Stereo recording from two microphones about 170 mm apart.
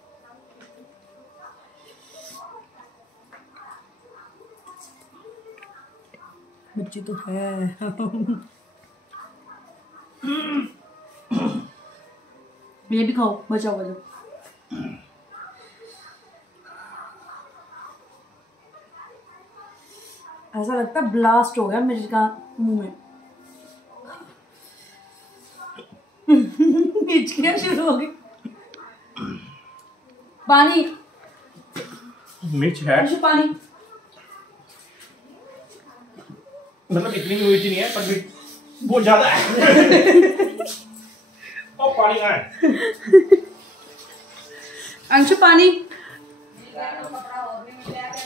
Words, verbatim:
मिर्ची तो है। ये भी खाओ, बचाओ बचाओ। ऐसा लगता है ब्लास्ट हो गया मिर्च का मुंह में। हिचकियाँ शुरू हो गई। पानी, मिर्च है, पानी। मतलब इतनी भी मिर्च नहीं है, पर मिर्च बहुत ज्यादा है। और पानी कहाँ है? अंशु पानी।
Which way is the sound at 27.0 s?
20° left (ahead or behind).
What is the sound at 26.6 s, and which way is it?
Laughter, 10° left (ahead or behind).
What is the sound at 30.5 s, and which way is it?
A woman's voice, 20° left (ahead or behind).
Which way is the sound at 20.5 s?
10° left (ahead or behind).